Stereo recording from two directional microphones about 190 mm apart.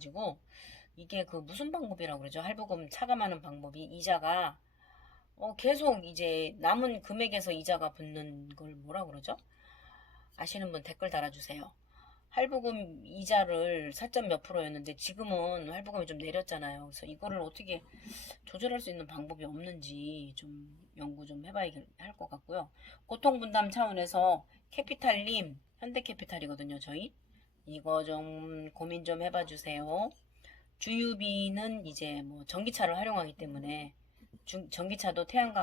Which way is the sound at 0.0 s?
35° left (ahead or behind).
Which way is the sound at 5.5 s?
35° left (ahead or behind).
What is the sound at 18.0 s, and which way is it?
Speech, 35° left (ahead or behind).